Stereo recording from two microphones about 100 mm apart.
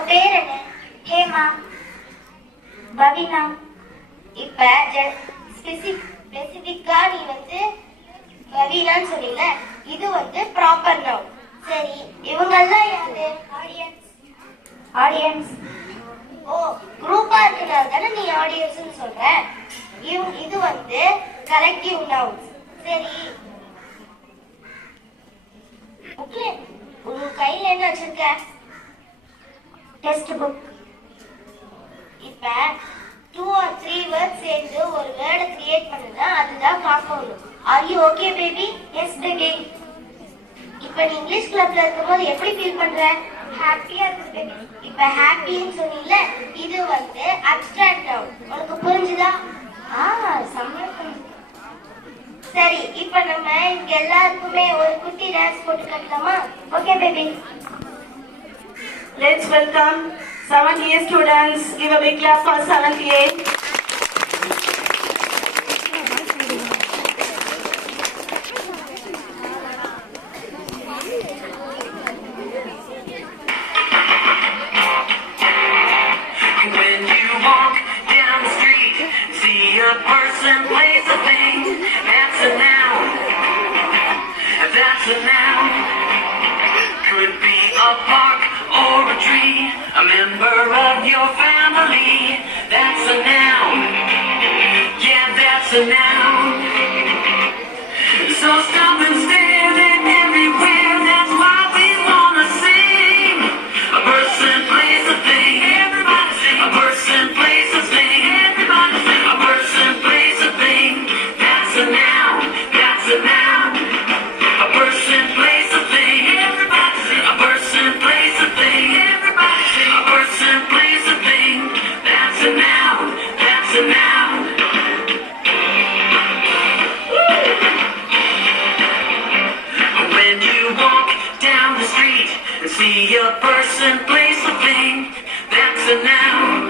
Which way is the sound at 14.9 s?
5° right (ahead or behind).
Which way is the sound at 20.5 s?
5° right (ahead or behind).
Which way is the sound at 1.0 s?
Centre (ahead or behind).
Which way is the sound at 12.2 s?
10° right (ahead or behind).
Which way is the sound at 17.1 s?
5° right (ahead or behind).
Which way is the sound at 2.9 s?
5° right (ahead or behind).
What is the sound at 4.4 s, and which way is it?
A woman's voice, 5° right (ahead or behind).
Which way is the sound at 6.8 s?
Centre (ahead or behind).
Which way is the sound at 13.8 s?
15° right (ahead or behind).